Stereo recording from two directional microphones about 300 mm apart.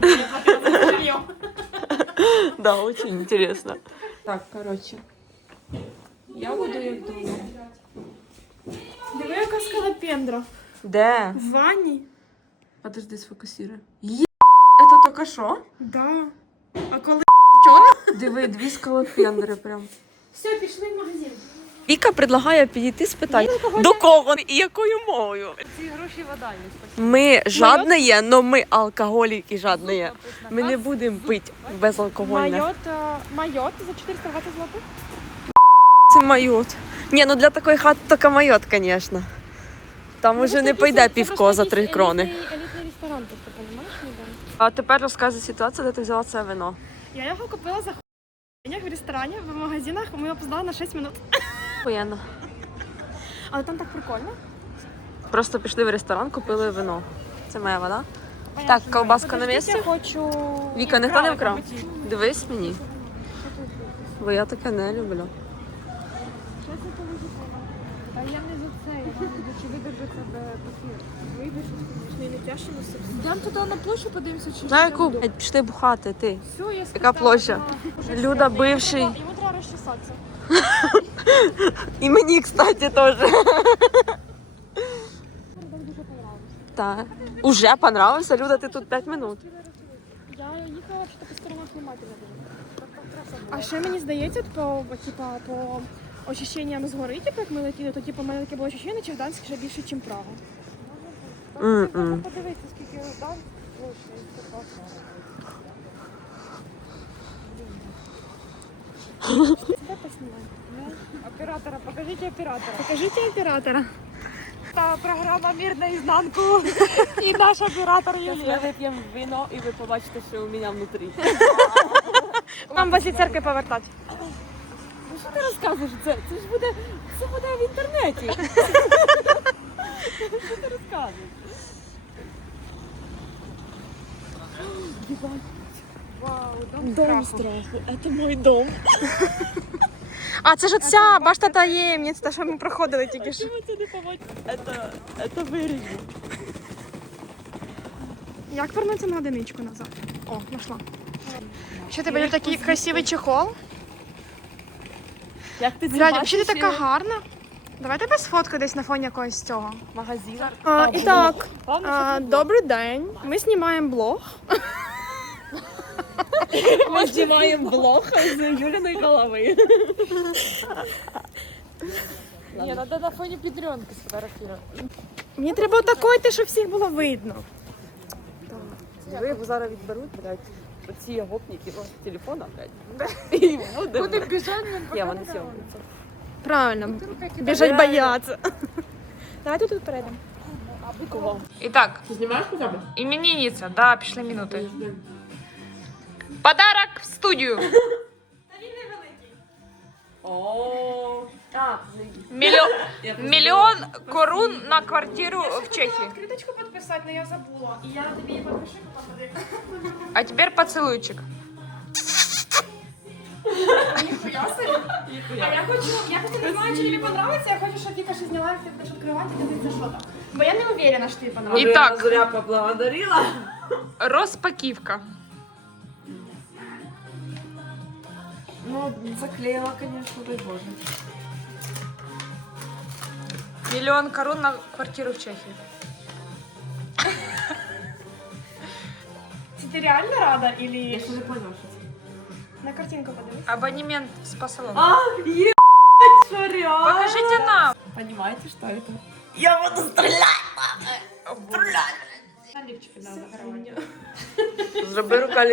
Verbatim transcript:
Да, очень интересно. Так, короче, я буду як дома. Диви, яка скалопендра. Де? В ванні. Подожди, сфокусируй. Є, це тільки що? Да. А коли вчора? Диви, дві скалопендри прям. Все, пішли в магазин. Віка предлагає підійти спитати, до кого і якою мовою. Ці гроші вода є. Ми жадні, але ми алкоголіки жадні. Ми не будемо пити безалкогольне. Майот, майот за чотириста двадцять злотих? Це майот. Ні, ну для такої хати тільки майот, звісно. Там ну, уже не пойде півко за три крони. Елітний ресторан, ти розумієш? А тепер розказуй ситуацію, де ти взяла це вино. Я його купила за хуйнях в ресторані, в магазинах, ми опоздали на шість минут. Хуєнно. Але там так прикольно. Просто пішли в ресторан, купили вино. Це моя вода. Понятно, так, ковбаска на місці. Я хочу... Віка, ніхто не вкрав? Дивись мені. Бо я таке не люблю. Що це по вижити? Та я не за це, я маю, чи видержу себе папір. Вибіжу, не летящі на себе. Йдемо туди на площу, подивимося, чи... На яку? Пішли бухати, ти. Все, я спитала. Яка площа? Люда, бивший. Йому треба розчесатися. І мені, кстати, теж. Так. Уже понравився? Люда, ти тут п'ять минут. Я їхала, що по сторонах внимательно дуже. А ще мені здається, по, типа, по ощущенням згори, типу, як ми летіли, то типу, у мене таке було ощущення, наче в Гданськ ще більше, ніж Прага. Можна подивитися, скільки Гданськ площа і це класно. Тебя поснимаем. Оператора, покажите оператора. Покажите оператора. Это программа «Мир наизнанку» и наш оператор Юлия. Сейчас мы выпьем вино, и вы побачите, что у меня внутри. Нам возле церкви повертать. Ну що ти розказуєш? Це, це ж буде, це буде в інтернеті. Що ти розказуєш? Вау, дом, дом страху. Это мой дом. А, це ж оця башта таємниць, та що ми проходили тільки що. Чому це не побачити? Это, это виріжу. Як вернуться на одиничку назад? О, знайшла. Що тебе такий красивий чехол? Як ти Глянь, взагалі ти така гарна. Давай тебе сфоткаю десь на фоні якогось цього магазину. А, і так, а, добрий день. Ми знімаємо блог. Ми знімаємо блог з Юліної голови. Ні, треба на фоні підрьонки сфотографувати. Мені треба такої, щоб всіх було видно. Ви його зараз відберуть, блядь, оці гопніки з телефона, блядь. І буде. Буде біжати, поки не зйомиться. Правильно, біжать бояться. Давайте тут перейдемо. Итак, ты снимаешь хотя бы? Именинница, да, пішли минуты. Подарок в студию. Миллион корун на квартиру в Чехии. Я хотела открыточку подписать, но я забыла. И я тебе не подпишу, потом. А теперь поцелуйчик. А я хочу, я просто не знаю, чи тобі подобається, я хочу, щоб Віка ще зняла, як ти будеш відкривати і дивитися, що там. Бо я не уверена, що тобі подобається. Итак, зря поблагодарила. Розпаківка. Ну, заклеила, конечно, дай боже. Миллион корон на квартиру в Чехии. Ты реально рада или... Я еще не поняла, что это. На картинку подивись. Абонемент в спа-салон. А, ебать, что реально? Покажите нам. Понимаете, что это? Я буду стрелять. Стрелять. На лифчике надо. Зроби рука.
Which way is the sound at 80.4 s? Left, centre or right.
Centre.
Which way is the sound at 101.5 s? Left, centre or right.
Centre.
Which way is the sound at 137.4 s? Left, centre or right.
Right.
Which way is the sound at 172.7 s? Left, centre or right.
Centre.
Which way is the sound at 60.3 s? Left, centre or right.
Centre.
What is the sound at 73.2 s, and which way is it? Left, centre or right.
Speech, centre.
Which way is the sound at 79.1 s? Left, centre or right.
Left.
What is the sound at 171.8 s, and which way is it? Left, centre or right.
Speech, centre.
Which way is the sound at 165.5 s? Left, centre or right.
Centre.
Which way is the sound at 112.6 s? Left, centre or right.
Left.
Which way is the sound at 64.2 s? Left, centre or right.
Centre.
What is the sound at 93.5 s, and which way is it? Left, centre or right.
Speech, centre.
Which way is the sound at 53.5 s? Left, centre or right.
Centre.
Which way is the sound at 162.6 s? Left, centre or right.
Centre.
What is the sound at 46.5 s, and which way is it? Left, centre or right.
Speech, centre.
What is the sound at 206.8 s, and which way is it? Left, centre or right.
Music, left.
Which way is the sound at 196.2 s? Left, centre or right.
Centre.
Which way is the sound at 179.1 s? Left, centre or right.
Centre.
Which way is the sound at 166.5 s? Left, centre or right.
Left.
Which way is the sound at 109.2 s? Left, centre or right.
Centre.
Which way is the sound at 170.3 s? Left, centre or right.
Right.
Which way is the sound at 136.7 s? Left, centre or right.
Left.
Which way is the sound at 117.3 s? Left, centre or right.
Left.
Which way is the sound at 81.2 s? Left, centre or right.
Centre.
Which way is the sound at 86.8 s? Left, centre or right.
Centre.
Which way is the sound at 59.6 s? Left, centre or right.
Left.